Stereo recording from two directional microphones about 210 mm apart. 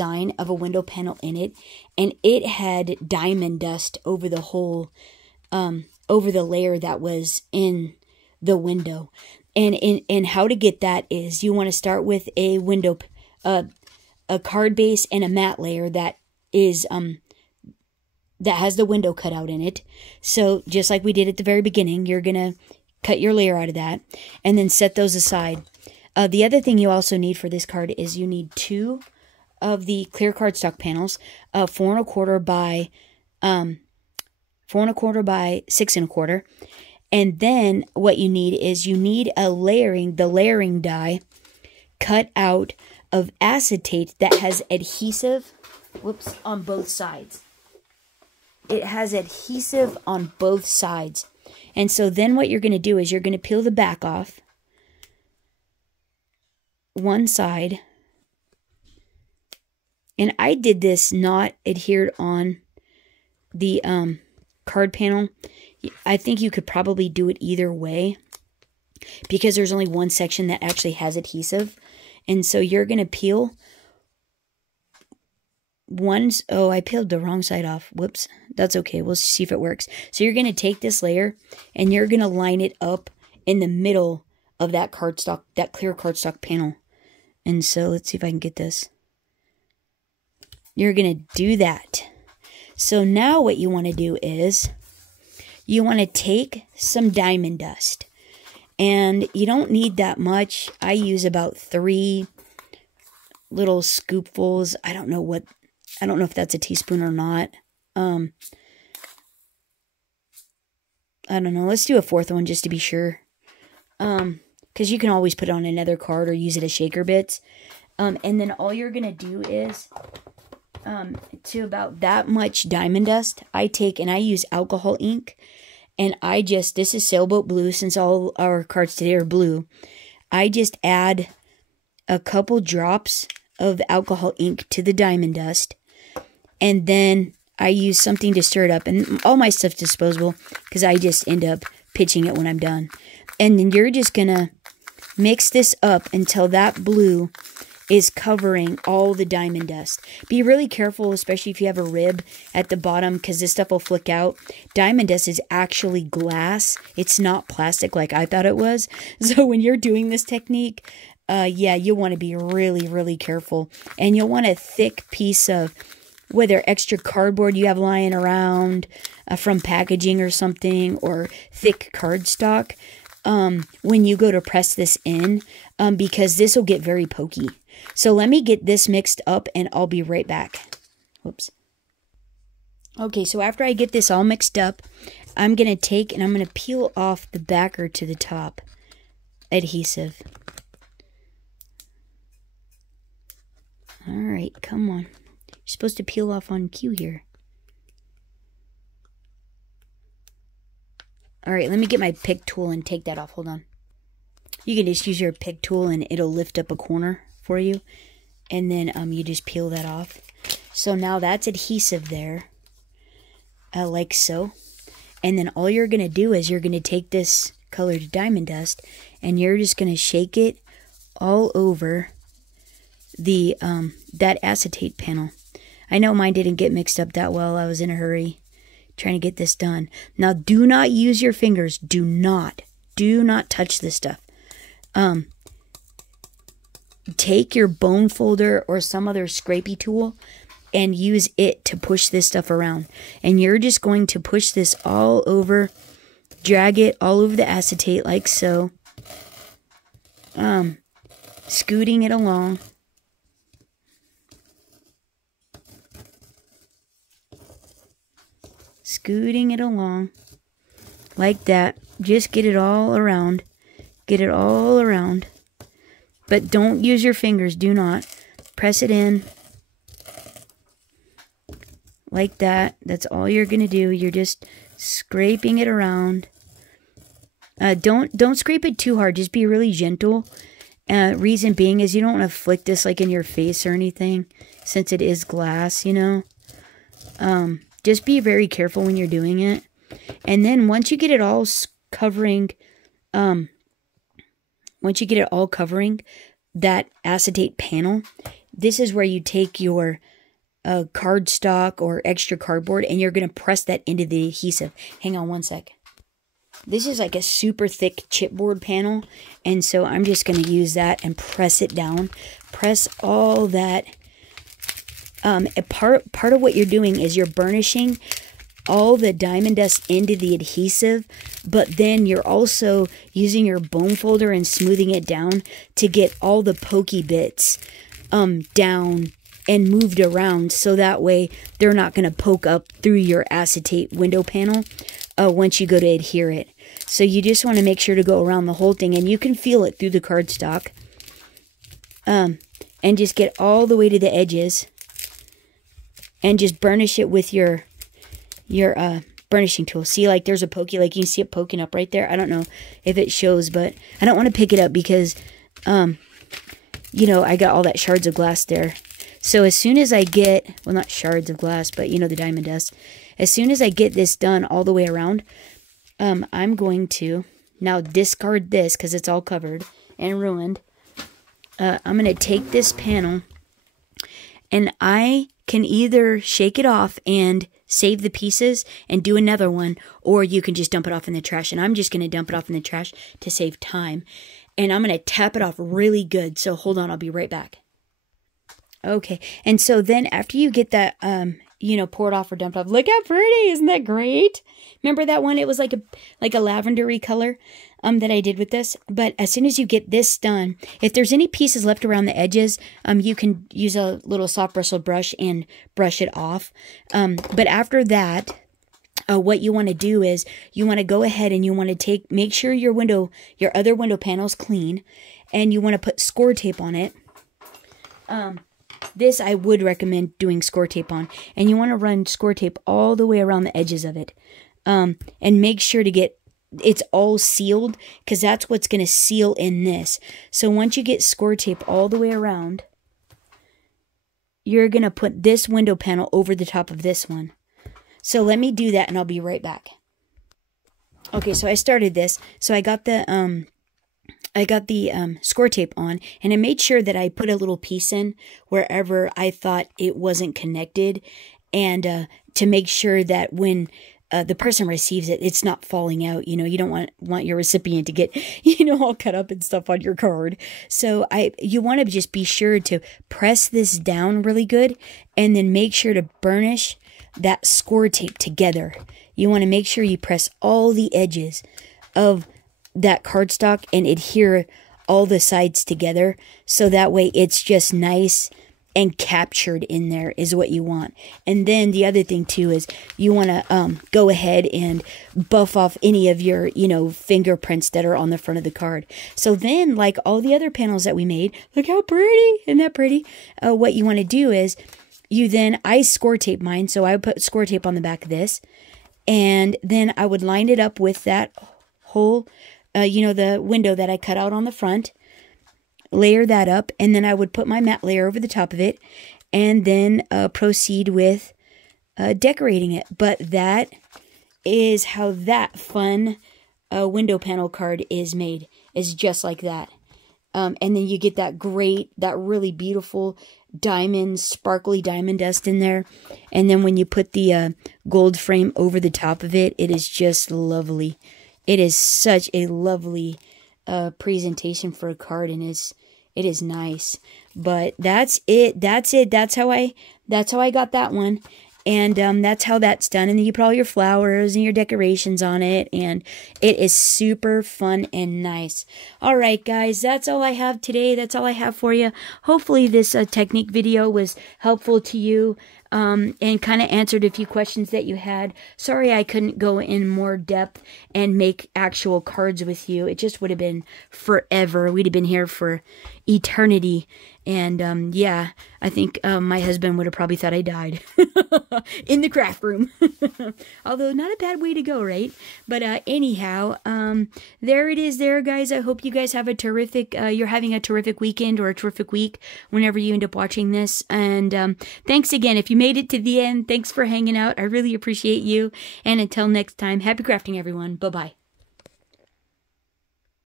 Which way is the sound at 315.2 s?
40° right (ahead or behind).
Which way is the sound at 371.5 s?
35° right (ahead or behind).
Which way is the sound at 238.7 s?
15° right (ahead or behind).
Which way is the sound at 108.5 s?
35° right (ahead or behind).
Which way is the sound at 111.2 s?
35° right (ahead or behind).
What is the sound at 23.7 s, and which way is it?
Speech, 30° right (ahead or behind).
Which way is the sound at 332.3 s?
40° right (ahead or behind).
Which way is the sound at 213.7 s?
30° right (ahead or behind).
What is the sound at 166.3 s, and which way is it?
Speech, 35° right (ahead or behind).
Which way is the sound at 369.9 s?
10° right (ahead or behind).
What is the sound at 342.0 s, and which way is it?
Speech, 40° right (ahead or behind).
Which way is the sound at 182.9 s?
20° right (ahead or behind).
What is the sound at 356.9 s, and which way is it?
Speech, 45° right (ahead or behind).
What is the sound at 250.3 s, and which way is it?
Speech, 45° right (ahead or behind).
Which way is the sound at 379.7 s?
40° right (ahead or behind).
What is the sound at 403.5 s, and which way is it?
Speech, 30° right (ahead or behind).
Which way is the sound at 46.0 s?
20° left (ahead or behind).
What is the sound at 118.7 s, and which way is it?
Speech, 45° right (ahead or behind).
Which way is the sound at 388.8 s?
40° right (ahead or behind).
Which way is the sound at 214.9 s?
30° right (ahead or behind).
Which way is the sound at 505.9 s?
40° right (ahead or behind).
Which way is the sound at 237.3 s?
35° right (ahead or behind).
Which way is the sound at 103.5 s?
30° right (ahead or behind).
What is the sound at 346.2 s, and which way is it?
Speech, 35° right (ahead or behind).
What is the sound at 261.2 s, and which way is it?
Speech, 40° right (ahead or behind).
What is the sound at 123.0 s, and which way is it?
Speech, 15° right (ahead or behind).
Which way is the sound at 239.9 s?
30° right (ahead or behind).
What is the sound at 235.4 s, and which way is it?
Music, 5° right (ahead or behind).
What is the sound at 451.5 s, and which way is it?
Speech, 30° right (ahead or behind).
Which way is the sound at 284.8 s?
40° right (ahead or behind).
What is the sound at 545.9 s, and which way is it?
Speech, 35° right (ahead or behind).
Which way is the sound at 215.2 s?
35° right (ahead or behind).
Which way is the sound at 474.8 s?
35° right (ahead or behind).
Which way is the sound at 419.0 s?
45° right (ahead or behind).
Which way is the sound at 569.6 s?
45° right (ahead or behind).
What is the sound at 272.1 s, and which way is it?
Speech, 45° right (ahead or behind).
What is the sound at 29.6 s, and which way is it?
Speech, 30° right (ahead or behind).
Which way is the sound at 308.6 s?
30° right (ahead or behind).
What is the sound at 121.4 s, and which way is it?
Speech, 45° right (ahead or behind).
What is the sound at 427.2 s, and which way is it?
Speech, 35° right (ahead or behind).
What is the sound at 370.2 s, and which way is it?
Speech, 10° left (ahead or behind).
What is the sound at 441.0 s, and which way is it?
Speech, 25° right (ahead or behind).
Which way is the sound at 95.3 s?
40° right (ahead or behind).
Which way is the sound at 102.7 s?
35° right (ahead or behind).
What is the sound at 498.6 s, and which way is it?
Speech, 40° right (ahead or behind).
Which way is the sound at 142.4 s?
35° right (ahead or behind).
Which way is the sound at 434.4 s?
50° right (ahead or behind).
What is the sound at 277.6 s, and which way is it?
Speech, 40° right (ahead or behind).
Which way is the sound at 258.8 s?
45° right (ahead or behind).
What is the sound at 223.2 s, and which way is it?
Speech, 35° right (ahead or behind).